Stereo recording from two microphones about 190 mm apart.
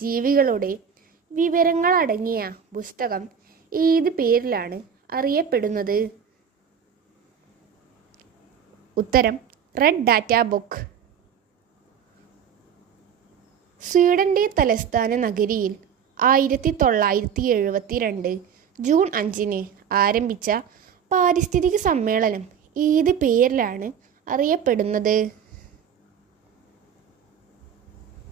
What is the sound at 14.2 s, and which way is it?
A woman's voice, 45° right (ahead or behind).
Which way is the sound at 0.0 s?
50° right (ahead or behind).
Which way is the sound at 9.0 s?
50° right (ahead or behind).